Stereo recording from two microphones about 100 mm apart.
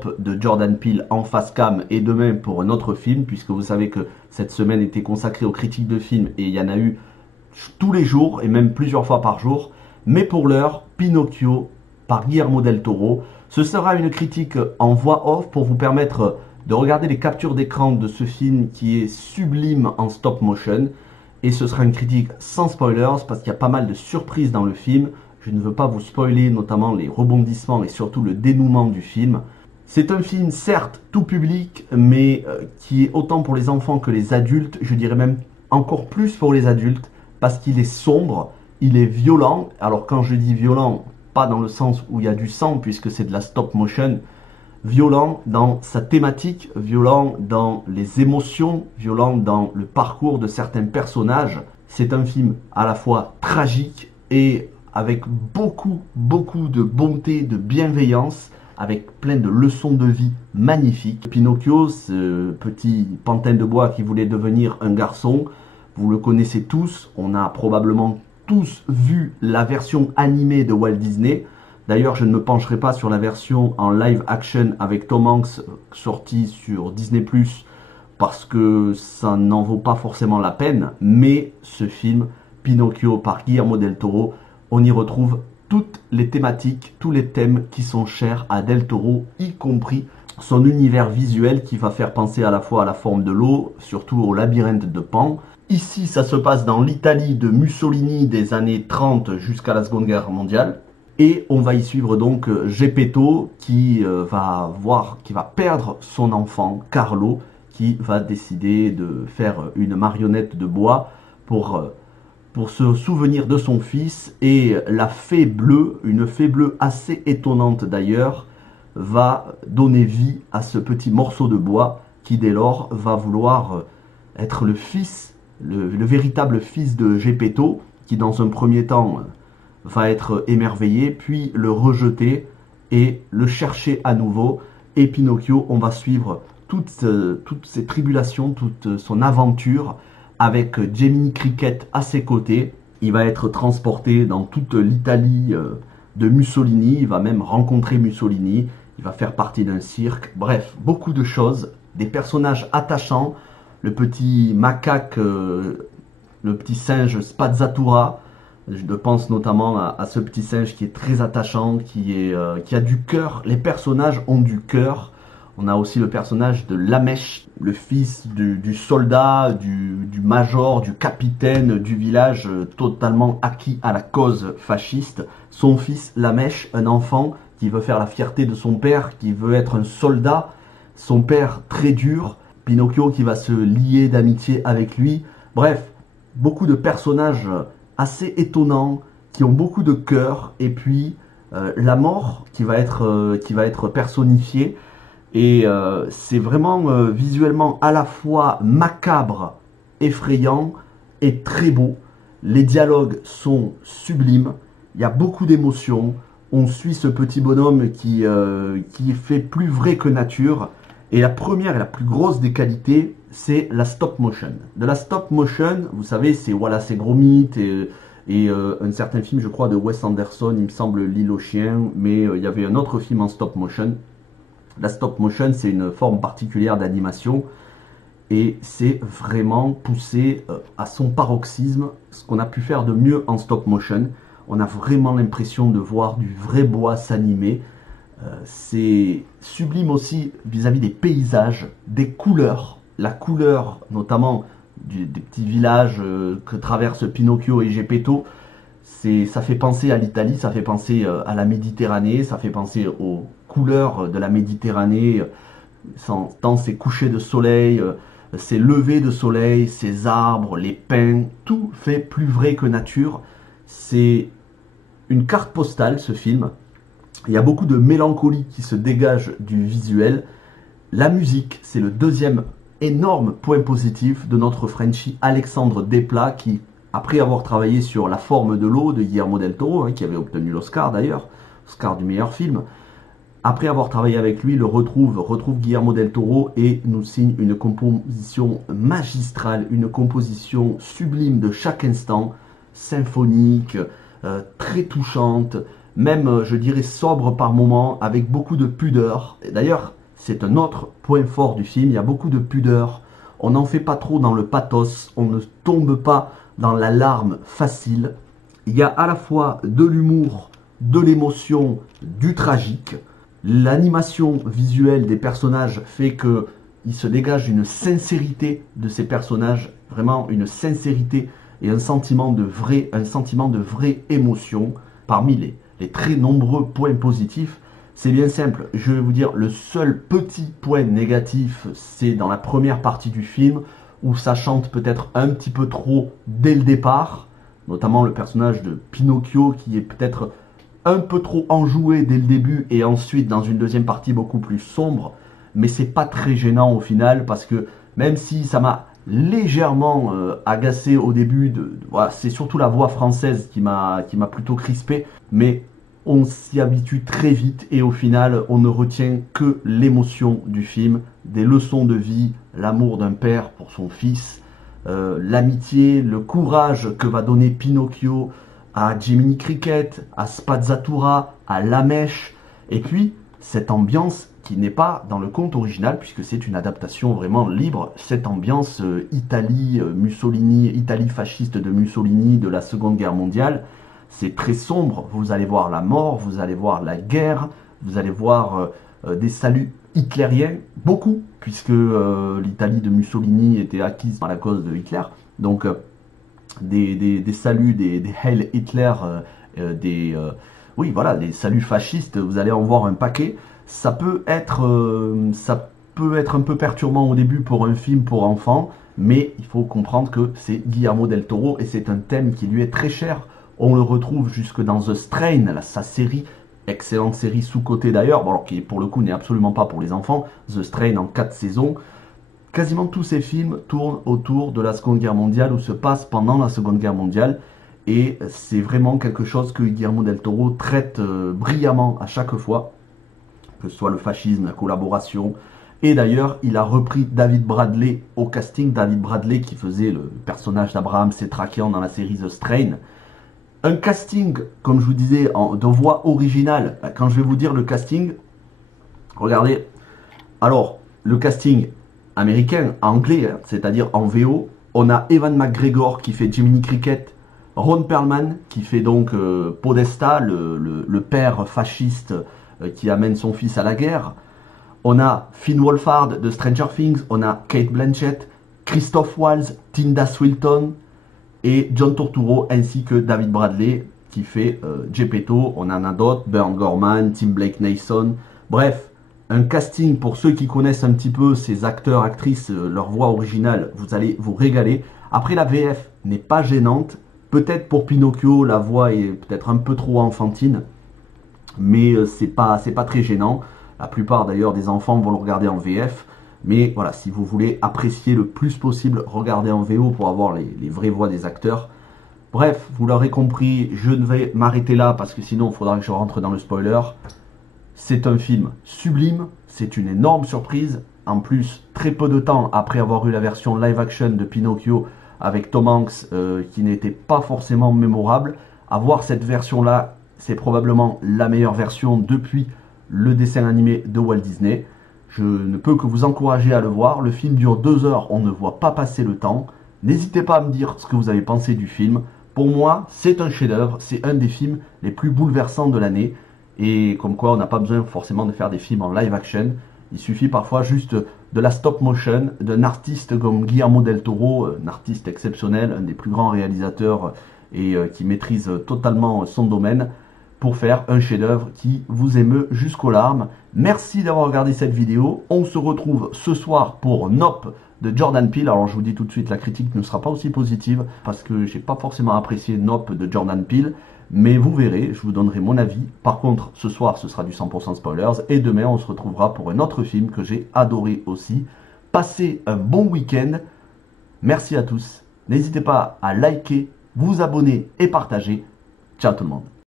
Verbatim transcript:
de Jordan Peele en face cam, et de même pour notre film, puisque vous savez que cette semaine était consacrée aux critiques de films et il y en a eu tous les jours et même plusieurs fois par jour. Mais pour l'heure, Pinocchio par Guillermo del Toro. Ce sera une critique en voix off pour vous permettre de regarder les captures d'écran de ce film qui est sublime en stop motion. Et ce sera une critique sans spoilers parce qu'il y a pas mal de surprises dans le film. Je ne veux pas vous spoiler notamment les rebondissements et surtout le dénouement du film. C'est un film certes tout public, mais euh, qui est autant pour les enfants que les adultes. Je dirais même encore plus pour les adultes parce qu'il est sombre, il est violent. Alors quand je dis violent, pas dans le sens où il y a du sang puisque c'est de la stop motion. Violent dans sa thématique, violent dans les émotions, violent dans le parcours de certains personnages. C'est un film à la fois tragique et avec beaucoup, beaucoup de bonté, de bienveillance, avec plein de leçons de vie magnifiques. Pinocchio, ce petit pantin de bois qui voulait devenir un garçon, vous le connaissez tous, on a probablement tous vu la version animée de Walt Disney. D'ailleurs, je ne me pencherai pas sur la version en live action avec Tom Hanks sortie sur Disney plus, parce que ça n'en vaut pas forcément la peine. Mais ce film, Pinocchio par Guillermo del Toro, on y retrouve toutes les thématiques, tous les thèmes qui sont chers à Del Toro, y compris son univers visuel qui va faire penser à la fois à la forme de l'eau, surtout au labyrinthe de Pan. Ici, ça se passe dans l'Italie de Mussolini des années trente jusqu'à la Seconde Guerre mondiale. Et on va y suivre donc Geppetto qui euh, va voir, qui va perdre son enfant Carlo, qui va décider de faire une marionnette de bois pour, euh, pour se souvenir de son fils. Et la fée bleue, une fée bleue assez étonnante d'ailleurs, va donner vie à ce petit morceau de bois qui dès lors va vouloir être le fils, le, le véritable fils de Geppetto, qui dans un premier temps va être émerveillé, puis le rejeter et le chercher à nouveau. Et Pinocchio, on va suivre toutes, euh, toutes ses tribulations, toute son aventure avec Jiminy Cricket à ses côtés. Il va être transporté dans toute l'Italie euh, de Mussolini, il va même rencontrer Mussolini, il va faire partie d'un cirque, bref, beaucoup de choses, des personnages attachants, le petit macaque, euh, le petit singe Spazzatura. Je pense notamment à, à ce petit singe qui est très attachant, qui, est, euh, qui a du cœur. Les personnages ont du cœur. On a aussi le personnage de Lamèche, le fils du, du soldat, du, du major, du capitaine du village, euh, totalement acquis à la cause fasciste. Son fils Lamèche, un enfant qui veut faire la fierté de son père, qui veut être un soldat. Son père très dur. Pinocchio qui va se lier d'amitié avec lui. Bref, beaucoup de personnages assez étonnants, qui ont beaucoup de cœur, et puis euh, la mort qui va être, euh, qui va être personnifiée, et euh, c'est vraiment euh, visuellement à la fois macabre, effrayant, et très beau. Les dialogues sont sublimes, il y a beaucoup d'émotions, on suit ce petit bonhomme qui, euh, qui fait plus vrai que nature, et la première et la plus grosse des qualités, c'est la stop motion. De la stop motion, vous savez, c'est Wallace et Gromit et, et euh, un certain film, je crois, de Wes Anderson, il me semble L'île aux chiens, mais euh, il y avait un autre film en stop motion. La stop motion, c'est une forme particulière d'animation et c'est vraiment poussé euh, à son paroxysme, ce qu'on a pu faire de mieux en stop motion. On a vraiment l'impression de voir du vrai bois s'animer. Euh, c'est sublime aussi vis-à-vis des paysages, des couleurs. La couleur, notamment du, des petits villages euh, que traversent Pinocchio et Geppetto, ça fait penser à l'Italie, ça fait penser euh, à la Méditerranée, ça fait penser aux couleurs de la Méditerranée, euh, tant ces couchers de soleil, euh, ces levées de soleil, ces arbres, les pins, tout fait plus vrai que nature. C'est une carte postale ce film, il y a beaucoup de mélancolie qui se dégage du visuel. La musique, c'est le deuxième énorme point positif de notre Frenchie Alexandre Desplat qui, après avoir travaillé sur La forme de l'eau de Guillermo del Toro, hein, qui avait obtenu l'Oscar d'ailleurs, Oscar du meilleur film, après avoir travaillé avec lui, le retrouve, retrouve Guillermo del Toro et nous signe une composition magistrale, une composition sublime de chaque instant. symphonique, euh, très touchante, même je dirais sobre par moments, avec beaucoup de pudeur. D'ailleurs, c'est un autre point fort du film, il y a beaucoup de pudeur, on n'en fait pas trop dans le pathos, on ne tombe pas dans la larme facile. Il y a à la fois de l'humour, de l'émotion, du tragique. L'animation visuelle des personnages fait qu'il se dégage une sincérité de ces personnages, vraiment une sincérité et un sentiment de vraie, un sentiment de vraie émotion. Parmi les, les très nombreux points positifs, c'est bien simple, je vais vous dire, le seul petit point négatif, c'est dans la première partie du film, où ça chante peut-être un petit peu trop dès le départ, notamment le personnage de Pinocchio qui est peut-être un peu trop enjoué dès le début et ensuite dans une deuxième partie beaucoup plus sombre, mais c'est pas très gênant au final parce que même si ça m'a légèrement euh, agacé au début, de, de, voilà, c'est surtout la voix française qui m'a qui m'a plutôt crispé, mais on s'y habitue très vite et au final on ne retient que l'émotion du film, des leçons de vie, l'amour d'un père pour son fils, euh, l'amitié, le courage que va donner Pinocchio à Jiminy Cricket, à Spazzatura, à Lamèche, et puis cette ambiance qui n'est pas dans le conte original puisque c'est une adaptation vraiment libre, cette ambiance euh, Italie, euh, Mussolini, Italie fasciste de Mussolini de la Seconde Guerre mondiale. C'est très sombre, vous allez voir la mort, vous allez voir la guerre, vous allez voir euh, euh, des saluts hitlériens, beaucoup, puisque euh, l'Italie de Mussolini était acquise par la cause de Hitler, donc euh, des, des, des saluts, des, des Heil Hitler, euh, euh, des, euh, oui voilà, des saluts fascistes, vous allez en voir un paquet. Ça peut être, euh, ça peut être un peu perturbant au début pour un film pour enfants, mais il faut comprendre que c'est Guillermo del Toro et c'est un thème qui lui est très cher. On le retrouve jusque dans The Strain, sa série, excellente série sous-cotée d'ailleurs, bon, alors qui pour le coup n'est absolument pas pour les enfants, The Strain en quatre saisons. Quasiment tous ces films tournent autour de la Seconde Guerre mondiale ou se passent pendant la Seconde Guerre mondiale. Et c'est vraiment quelque chose que Guillermo del Toro traite euh, brillamment à chaque fois, que ce soit le fascisme, la collaboration. Et d'ailleurs, il a repris David Bradley au casting, David Bradley qui faisait le personnage d'Abraham Setrakian dans la série The Strain. Un casting, comme je vous disais, en, de voix originale. Quand je vais vous dire le casting, regardez. Alors, le casting américain, anglais, hein, c'est-à-dire en V O, on a Ewan McGregor qui fait Jiminy Cricket, Ron Perlman qui fait donc euh, Podesta, le, le, le père fasciste euh, qui amène son fils à la guerre. On a Finn Wolfhard de Stranger Things, on a Kate Blanchett, Christoph Waltz, Tilda Swinton et John Turturro ainsi que David Bradley qui fait euh, Geppetto. On en a d'autres, Burn Gorman, Tim Blake Nelson. Bref, un casting pour ceux qui connaissent un petit peu ces acteurs, actrices, euh, leur voix originale, vous allez vous régaler. Après, la V F n'est pas gênante. Peut-être pour Pinocchio, la voix est peut-être un peu trop enfantine, mais euh, c'est pas, c'est pas très gênant. La plupart d'ailleurs des enfants vont le regarder en V F. Mais voilà, si vous voulez apprécier le plus possible, regardez en V O pour avoir les, les vraies voix des acteurs. Bref, vous l'aurez compris, je ne vais m'arrêter là parce que sinon il faudra que je rentre dans le spoiler. C'est un film sublime, c'est une énorme surprise. En plus, très peu de temps après avoir eu la version live action de Pinocchio avec Tom Hanks euh, qui n'était pas forcément mémorable, avoir cette version-là, c'est probablement la meilleure version depuis le dessin animé de Walt Disney. Je ne peux que vous encourager à le voir. Le film dure deux heures, on ne voit pas passer le temps. N'hésitez pas à me dire ce que vous avez pensé du film. Pour moi, c'est un chef-d'œuvre, c'est un des films les plus bouleversants de l'année. Et comme quoi, on n'a pas besoin forcément de faire des films en live action. Il suffit parfois juste de la stop motion, d'un artiste comme Guillermo del Toro, un artiste exceptionnel, un des plus grands réalisateurs et qui maîtrise totalement son domaine, pour faire un chef-d'œuvre qui vous émeut jusqu'aux larmes. Merci d'avoir regardé cette vidéo. On se retrouve ce soir pour Nope de Jordan Peele. Alors je vous dis tout de suite, la critique ne sera pas aussi positive parce que j'ai pas forcément apprécié Nope de Jordan Peele. Mais vous verrez, je vous donnerai mon avis. Par contre, ce soir, ce sera du cent pour cent spoilers. Et demain, on se retrouvera pour un autre film que j'ai adoré aussi. Passez un bon week-end. Merci à tous. N'hésitez pas à liker, vous abonner et partager. Ciao tout le monde.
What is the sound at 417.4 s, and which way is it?
Speech, 20° right (ahead or behind).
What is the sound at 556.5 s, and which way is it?
A man's voice, 20° right (ahead or behind).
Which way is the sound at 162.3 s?
20° right (ahead or behind).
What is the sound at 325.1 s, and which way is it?
A man's voice, 15° right (ahead or behind).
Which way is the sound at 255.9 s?
20° right (ahead or behind).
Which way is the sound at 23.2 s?
20° right (ahead or behind).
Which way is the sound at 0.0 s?
20° right (ahead or behind).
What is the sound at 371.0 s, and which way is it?
A man's voice, 20° right (ahead or behind).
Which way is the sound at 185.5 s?
25° right (ahead or behind).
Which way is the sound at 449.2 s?
20° right (ahead or behind).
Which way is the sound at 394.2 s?
20° right (ahead or behind).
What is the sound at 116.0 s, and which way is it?
Speech, 20° right (ahead or behind).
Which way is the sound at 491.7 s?
20° right (ahead or behind).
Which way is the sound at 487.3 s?
20° right (ahead or behind).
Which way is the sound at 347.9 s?
15° right (ahead or behind).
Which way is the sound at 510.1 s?
20° right (ahead or behind).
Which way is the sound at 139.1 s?
20° right (ahead or behind).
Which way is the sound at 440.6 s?
20° right (ahead or behind).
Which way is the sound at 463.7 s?
20° right (ahead or behind).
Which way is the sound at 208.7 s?
20° right (ahead or behind).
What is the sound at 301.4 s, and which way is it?
Speech, 20° right (ahead or behind).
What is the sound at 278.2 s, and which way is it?
A man's voice, 20° right (ahead or behind).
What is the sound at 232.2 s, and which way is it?
Speech, 25° right (ahead or behind).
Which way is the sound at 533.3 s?
15° right (ahead or behind).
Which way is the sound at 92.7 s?
20° right (ahead or behind).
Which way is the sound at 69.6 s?
20° right (ahead or behind).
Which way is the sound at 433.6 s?
15° right (ahead or behind).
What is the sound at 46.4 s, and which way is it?
Speech, 15° right (ahead or behind).